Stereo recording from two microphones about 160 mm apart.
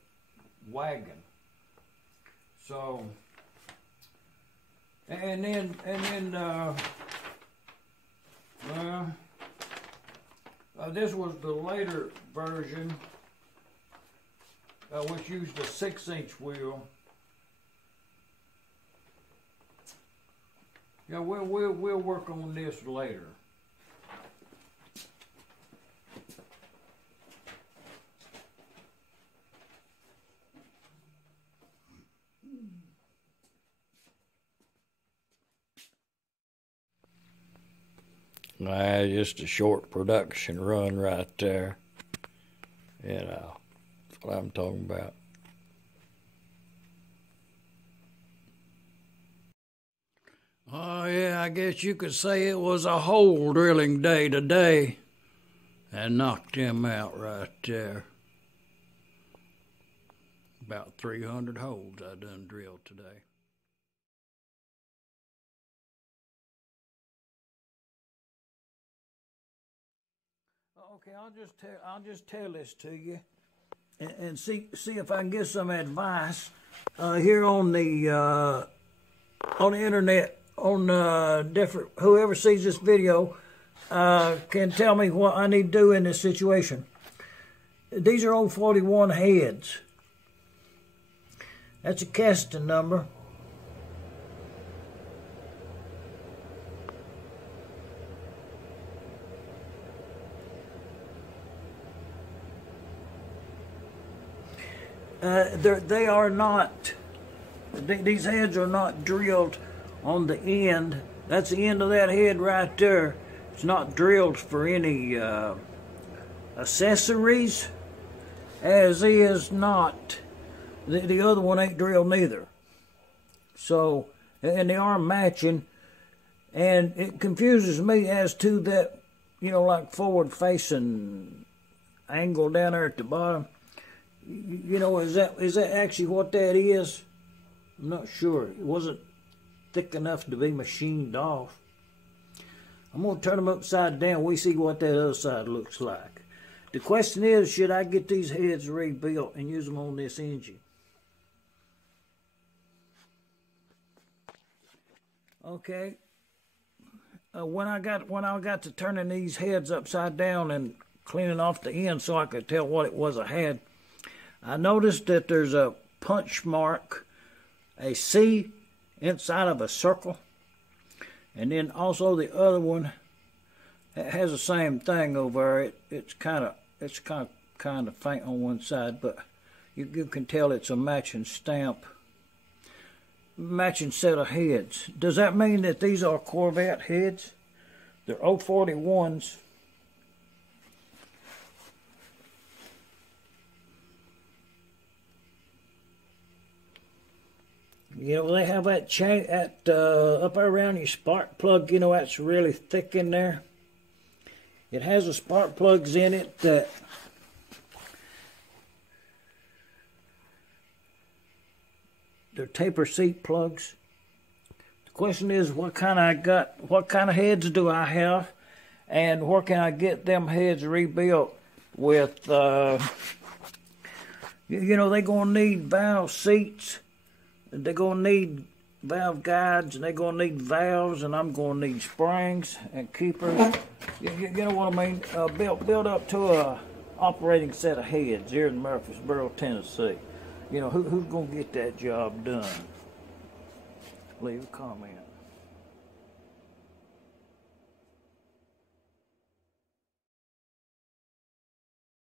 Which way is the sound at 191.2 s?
20° left (ahead or behind).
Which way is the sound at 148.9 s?
Centre (ahead or behind).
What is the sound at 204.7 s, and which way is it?
Speech, 35° right (ahead or behind).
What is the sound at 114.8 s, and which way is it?
Speech, centre (ahead or behind).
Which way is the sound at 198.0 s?
30° right (ahead or behind).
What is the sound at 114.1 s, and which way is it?
Speech, 15° left (ahead or behind).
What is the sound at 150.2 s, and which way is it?
Speech, 20° left (ahead or behind).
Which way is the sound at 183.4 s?
5° right (ahead or behind).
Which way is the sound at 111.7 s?
Centre (ahead or behind).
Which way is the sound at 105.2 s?
Centre (ahead or behind).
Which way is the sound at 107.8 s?
15° left (ahead or behind).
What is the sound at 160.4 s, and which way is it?
Speech, 5° right (ahead or behind).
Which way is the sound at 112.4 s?
Centre (ahead or behind).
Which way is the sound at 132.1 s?
20° left (ahead or behind).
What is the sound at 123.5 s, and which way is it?
A man's voice, 20° left (ahead or behind).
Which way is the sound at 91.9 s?
5° left (ahead or behind).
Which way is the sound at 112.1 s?
15° left (ahead or behind).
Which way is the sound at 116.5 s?
20° left (ahead or behind).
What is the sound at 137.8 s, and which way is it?
A man's voice, 25° left (ahead or behind).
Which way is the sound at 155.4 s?
10° right (ahead or behind).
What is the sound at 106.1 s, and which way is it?
Speech, 15° left (ahead or behind).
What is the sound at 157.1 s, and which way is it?
Speech, 5° right (ahead or behind).